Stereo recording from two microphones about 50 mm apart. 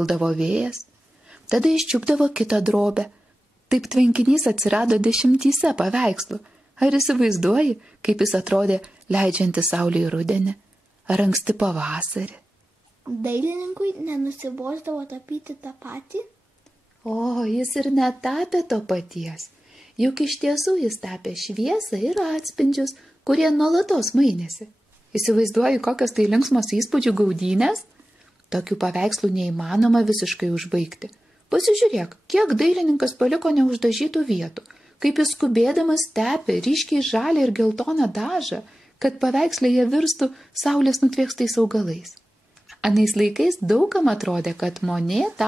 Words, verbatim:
Puldavo vėjas, tada iščiupdavo kitą drobę. Taip tvenkinys atsirado dešimtyse paveikslų. Ar įsivaizduoji, kaip jis atrodė leidžianti saulei rudenį ar anksti pavasarį? Dailininkui nenusibosdavo tapyti tą patį? O, jis ir netapė to paties. Juk iš tiesų jis tapė šviesą ir atspindžius, kurie nuolatos mainėsi. Įsivaizduoji, kokios tai linksmos įspūdžių gaudynės? Tokių paveikslų neįmanoma visiškai užbaigti. Pasižiūrėk, kiek dailininkas paliko neuždažytų vietų, kaip jis skubėdamas tepė ryškiai žalią ir geltoną dažą, kad paveikslėje virstų saulės nutviekstais augalais. Anais laikais daugam atrodė, kad Monė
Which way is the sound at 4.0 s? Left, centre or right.
Centre.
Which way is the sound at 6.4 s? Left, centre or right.
Centre.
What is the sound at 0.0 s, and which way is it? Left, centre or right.
Speech, centre.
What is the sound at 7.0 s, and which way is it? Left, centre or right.
Speech, centre.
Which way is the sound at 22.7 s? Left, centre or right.
Centre.